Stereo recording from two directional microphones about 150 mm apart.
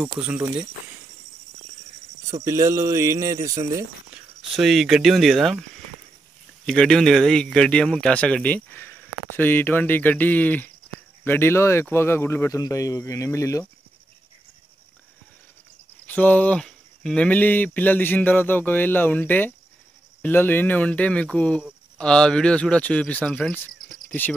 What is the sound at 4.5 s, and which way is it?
Speech, centre (ahead or behind).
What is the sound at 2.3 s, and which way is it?
Speech, 20° right (ahead or behind).